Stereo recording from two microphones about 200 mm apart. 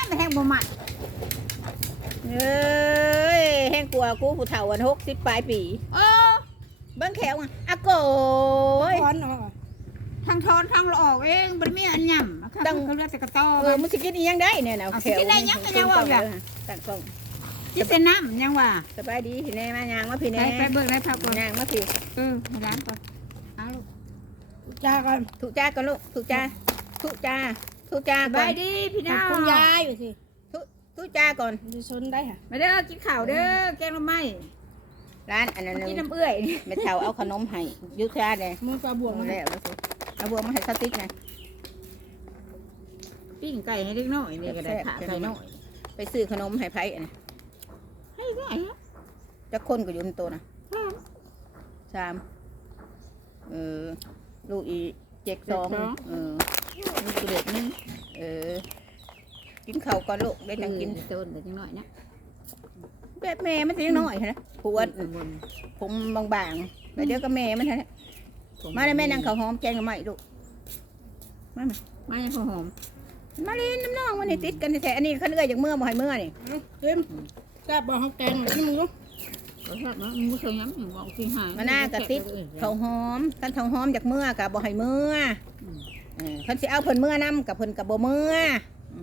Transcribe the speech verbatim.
ไม่แห้งบ่มันเอ้ยแห้งกลัวกูผู้เฒ่าวันหกสิบปลายปีเออเบิ้งแขวอ่ะอะโกยทอนทางทอนทางเราออกเองบริมีอันยำตั้งเขาเลือดใส่กระต้อเออมันสิกินยังได้เนี่ยนะแขวกินได้ยังกันยังว่าแบบตัดกล้องกินเส้นน้ำยังว่าสบายดีพี่แน่มายางว่าพี่แน่ไปเบิ้งได้พักก่อนยางว่าพี่เออมาล้างก่อนเอาลูกถูกจ้าก่อนถูกจ้าก่อนลูกถูกจ้าถูกจ้าถูกจ้าสบายดีพี่น้าคุณยายอยู่สิทุจ้าก่อนจะชนได้ค่ะมาเด้อกินข้าวเด้อแกงละไม้ร้านอันนั้นกินน้ำเอื้อยแม่เฒ่าเอาขนมให้ยุทธาเลยมึงปลาบวงมาแล้วเอาบวงมาให้ข้าวติ๊กไงปิ้งไก่ให้เล็กน้อยนี่ก็ได้ขาไก่น้อยไปซื้อขนมให้ไผ่อันนี้ให้ได้ฮะจะคนก็อยู่ในตัวนะสามเออลูกอีเจ็ดสองเออลูกเด็กนึงเออกินข้าวก่อนลูกได้จังกินต้นแต่จังหน่อยนะแบบแม่มันจะยังน้อยนะปวดผมบางๆไปเดี๋ยวก็แม่มันนะมาเลยแม่นางข้าวหอมแกงกับไม้ลูกมามาอย่างข้าวหอมมาเลยน้ำน้องมันนี่ติดกันแท้อันนี้ขันเลื่อยจากเมื่อมาให้เมื่อนี่เต็มแซ่บบ่ข้าวแกงนี่มึงลูกแซ่บนะมึงไม่เคยย้ำอย่างบอกกินหางมาหน้ากระติดข้าวหอมขันข้าวหอมจากเมื่อกับบ่ให้เมื่อขันสิเอาเพิ่นเมื่อน้ำกับเพิ่นกับบ่เมื่อ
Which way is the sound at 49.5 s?
Centre (ahead or behind).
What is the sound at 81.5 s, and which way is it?
A woman's voice, centre (ahead or behind).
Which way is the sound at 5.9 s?
60° left (ahead or behind).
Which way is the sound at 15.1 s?
55° left (ahead or behind).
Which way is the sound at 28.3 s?
15° left (ahead or behind).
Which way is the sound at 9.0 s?
40° right (ahead or behind).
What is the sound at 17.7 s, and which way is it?
A woman's voice, 55° left (ahead or behind).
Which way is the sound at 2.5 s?
10° right (ahead or behind).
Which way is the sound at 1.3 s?
45° right (ahead or behind).